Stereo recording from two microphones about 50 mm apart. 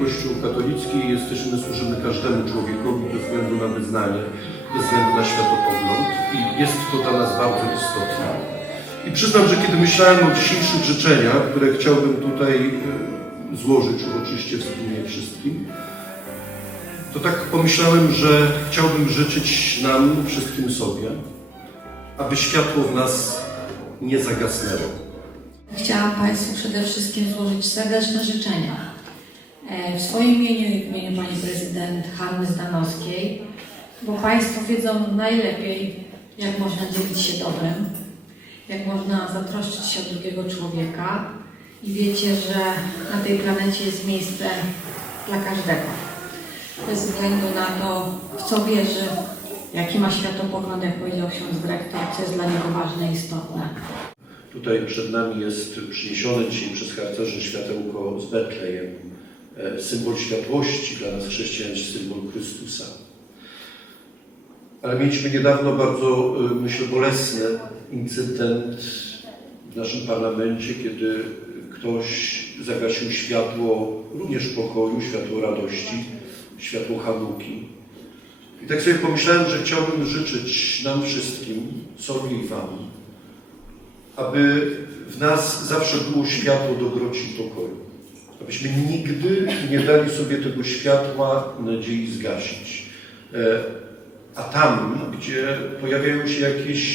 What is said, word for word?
Kościół katolicki jesteśmy, służymy każdemu człowiekowi bez względu na wyznanie, bez względu na światopogląd i jest to dla nas bardzo istotne. I przyznam, że kiedy myślałem o dzisiejszych życzeniach, które chciałbym tutaj złożyć uroczyście wspólnie wszystkim, to tak pomyślałem, że chciałbym życzyć nam, wszystkim sobie, aby światło w nas nie zagasnęło. Chciałam Państwu przede wszystkim złożyć serdeczne życzenia. W swoim imieniu i w imieniu Pani Prezydent Hanny Zdanowskiej, bo Państwo wiedzą najlepiej, jak można dzielić się dobrem, jak można zatroszczyć się o drugiego człowieka i wiecie, że na tej planecie jest miejsce dla każdego. Bez względu na to, w co wierzy, jaki ma światopogląd, jak powiedział ksiądz dyrektor, co jest dla niego ważne i istotne. Tutaj przed nami jest przyniesione dzisiaj przez harcerzy światełko z Betlejem, symbol światłości, dla nas chrześcijan symbol Chrystusa. Ale mieliśmy niedawno bardzo, myślę, bolesny incydent w naszym parlamencie, kiedy ktoś zagasił światło również pokoju, światło radości, światło Hanuki. I tak sobie pomyślałem, że chciałbym życzyć nam wszystkim, sobie i Wam, aby w nas zawsze było światło dobroci i pokoju. Abyśmy nigdy nie dali sobie tego światła nadziei zgasić. A tam, gdzie pojawiają się jakieś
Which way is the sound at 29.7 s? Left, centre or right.
Left.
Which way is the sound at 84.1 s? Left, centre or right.
Left.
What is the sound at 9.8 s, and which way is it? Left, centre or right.
A man's voice, left.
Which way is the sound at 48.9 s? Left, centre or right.
Left.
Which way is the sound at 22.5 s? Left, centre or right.
Left.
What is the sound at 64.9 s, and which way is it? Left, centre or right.
A man's voice, left.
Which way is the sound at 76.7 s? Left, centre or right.
Left.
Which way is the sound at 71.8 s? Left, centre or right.
Left.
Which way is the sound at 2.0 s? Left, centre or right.
Left.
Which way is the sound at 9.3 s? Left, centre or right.
Left.